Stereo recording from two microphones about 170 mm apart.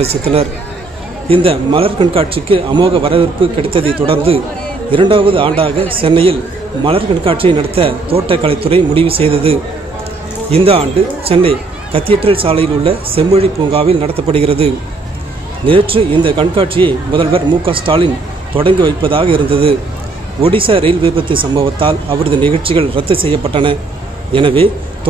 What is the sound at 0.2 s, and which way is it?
Speech, 35° right (ahead or behind).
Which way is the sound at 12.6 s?
35° right (ahead or behind).